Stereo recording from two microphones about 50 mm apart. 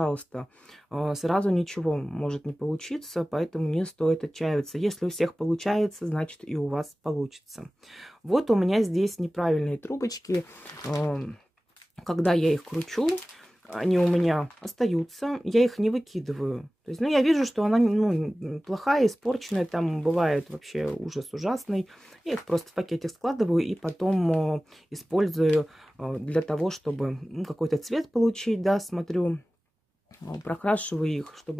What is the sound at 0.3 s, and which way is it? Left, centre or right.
Speech, centre.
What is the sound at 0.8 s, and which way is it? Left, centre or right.
Speech, centre.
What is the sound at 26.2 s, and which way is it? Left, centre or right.
Speech, left.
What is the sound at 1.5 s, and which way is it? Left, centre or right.
Speech, centre.